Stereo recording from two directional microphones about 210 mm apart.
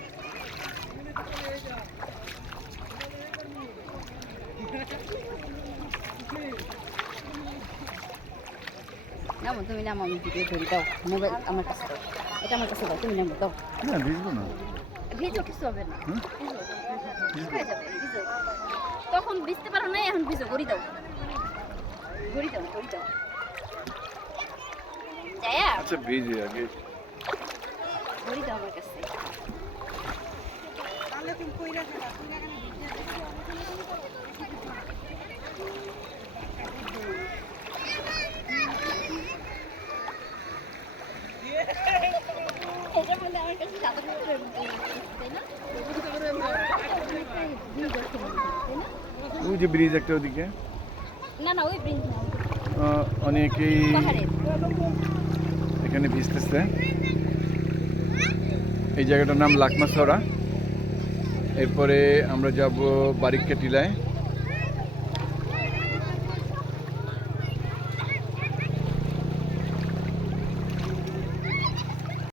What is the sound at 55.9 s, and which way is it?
Speech, 5° right (ahead or behind).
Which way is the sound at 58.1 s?
55° right (ahead or behind).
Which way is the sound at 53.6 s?
10° right (ahead or behind).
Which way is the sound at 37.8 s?
40° right (ahead or behind).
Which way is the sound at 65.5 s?
30° right (ahead or behind).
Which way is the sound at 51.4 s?
25° left (ahead or behind).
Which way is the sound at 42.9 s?
25° left (ahead or behind).